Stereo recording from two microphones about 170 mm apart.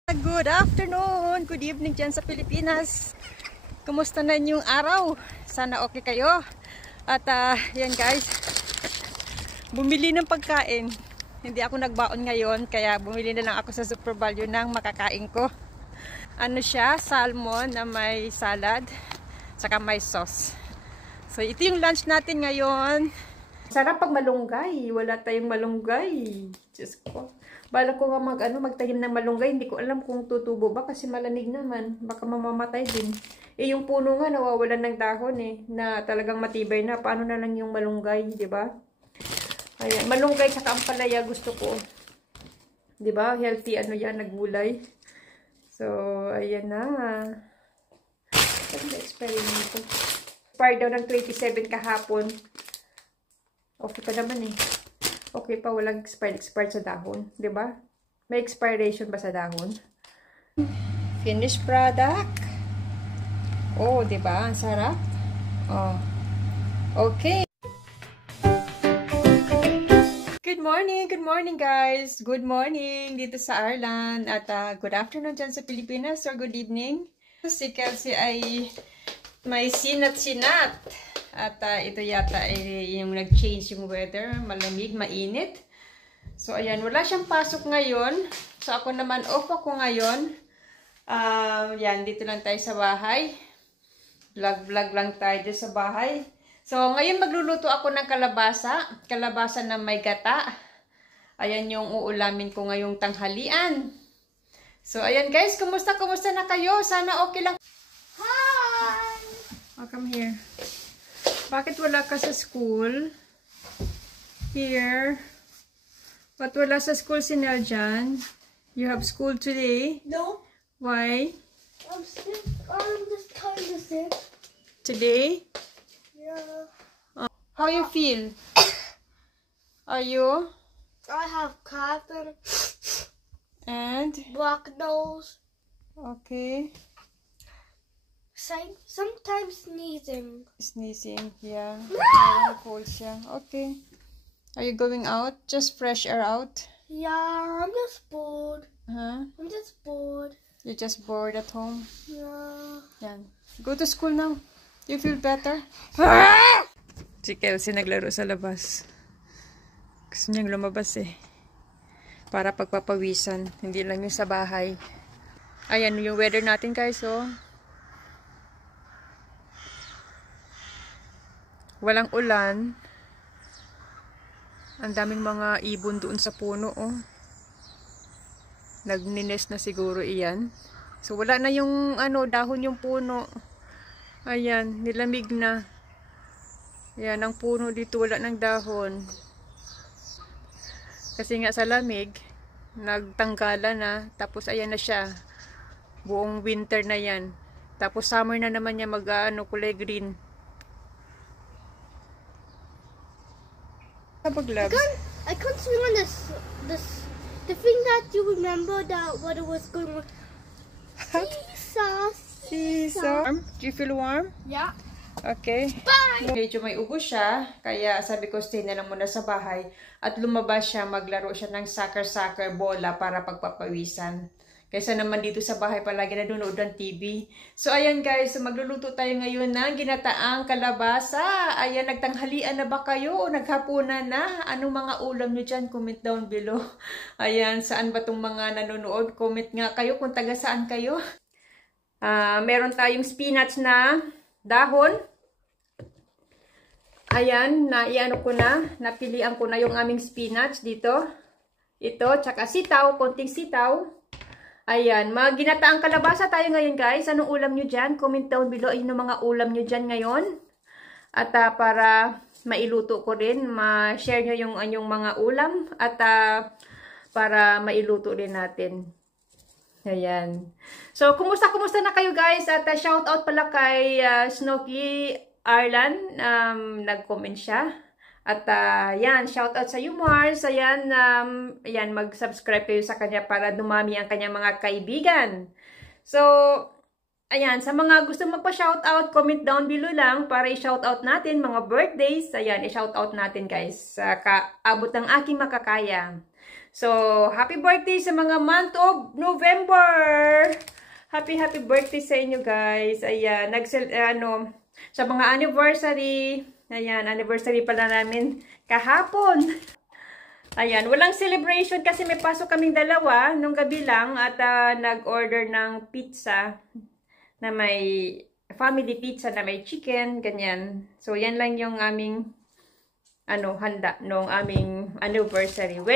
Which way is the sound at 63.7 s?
10° right (ahead or behind).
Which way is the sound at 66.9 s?
5° right (ahead or behind).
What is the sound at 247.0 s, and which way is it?
A woman's voice, centre (ahead or behind).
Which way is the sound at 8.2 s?
25° left (ahead or behind).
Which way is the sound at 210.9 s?
5° left (ahead or behind).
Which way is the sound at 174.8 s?
10° left (ahead or behind).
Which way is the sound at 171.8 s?
10° left (ahead or behind).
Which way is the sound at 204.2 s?
5° left (ahead or behind).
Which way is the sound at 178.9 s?
10° left (ahead or behind).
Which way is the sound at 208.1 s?
Centre (ahead or behind).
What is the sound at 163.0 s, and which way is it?
Speech, centre (ahead or behind).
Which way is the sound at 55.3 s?
10° left (ahead or behind).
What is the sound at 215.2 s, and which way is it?
Speech, 10° left (ahead or behind).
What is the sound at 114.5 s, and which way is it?
A woman's voice, 10° left (ahead or behind).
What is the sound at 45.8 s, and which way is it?
A woman's voice, 10° left (ahead or behind).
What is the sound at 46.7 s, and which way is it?
Speech, 5° left (ahead or behind).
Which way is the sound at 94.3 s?
10° left (ahead or behind).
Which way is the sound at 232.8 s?
5° left (ahead or behind).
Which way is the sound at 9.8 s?
5° left (ahead or behind).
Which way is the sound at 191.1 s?
10° left (ahead or behind).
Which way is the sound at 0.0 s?
5° left (ahead or behind).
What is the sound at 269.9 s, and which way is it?
Speech, 5° left (ahead or behind).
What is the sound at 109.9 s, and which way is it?
A woman's voice, 10° left (ahead or behind).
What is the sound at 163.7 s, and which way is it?
A man's voice, 15° left (ahead or behind).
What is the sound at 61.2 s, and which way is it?
Speech, 5° right (ahead or behind).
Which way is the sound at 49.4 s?
20° left (ahead or behind).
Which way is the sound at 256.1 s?
5° left (ahead or behind).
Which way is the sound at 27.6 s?
5° left (ahead or behind).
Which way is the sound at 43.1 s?
5° left (ahead or behind).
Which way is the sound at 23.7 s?
5° left (ahead or behind).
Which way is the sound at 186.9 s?
5° left (ahead or behind).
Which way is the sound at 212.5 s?
5° left (ahead or behind).